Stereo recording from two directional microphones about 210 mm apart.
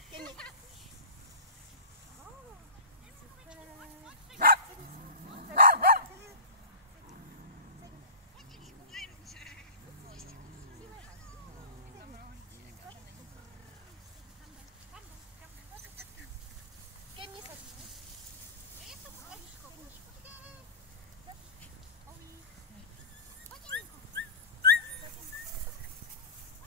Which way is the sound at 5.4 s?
45° right (ahead or behind).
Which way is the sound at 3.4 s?
5° right (ahead or behind).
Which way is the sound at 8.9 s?
Centre (ahead or behind).